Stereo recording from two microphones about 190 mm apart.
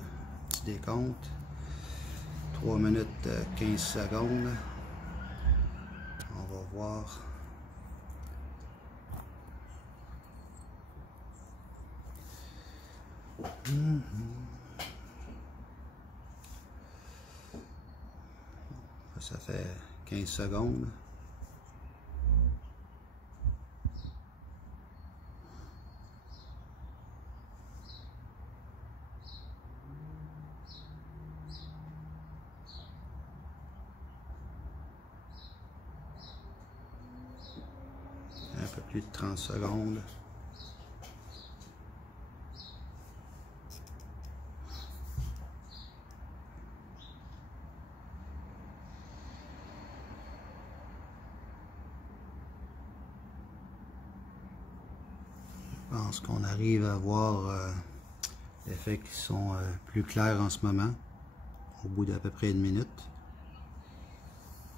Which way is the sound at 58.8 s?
10° right (ahead or behind).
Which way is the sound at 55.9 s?
5° left (ahead or behind).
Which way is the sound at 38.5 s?
Centre (ahead or behind).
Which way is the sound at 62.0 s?
15° left (ahead or behind).